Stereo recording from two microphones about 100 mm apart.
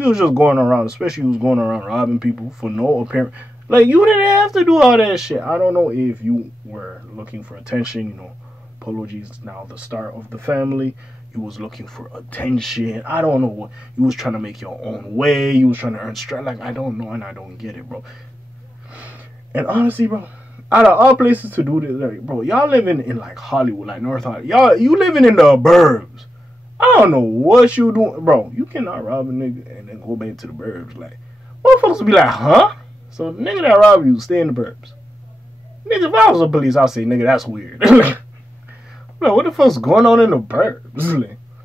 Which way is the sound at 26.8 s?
15° right (ahead or behind).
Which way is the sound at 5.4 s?
15° right (ahead or behind).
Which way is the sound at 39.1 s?
5° left (ahead or behind).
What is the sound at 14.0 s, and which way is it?
Speech, 5° right (ahead or behind).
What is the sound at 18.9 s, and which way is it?
Speech, 15° right (ahead or behind).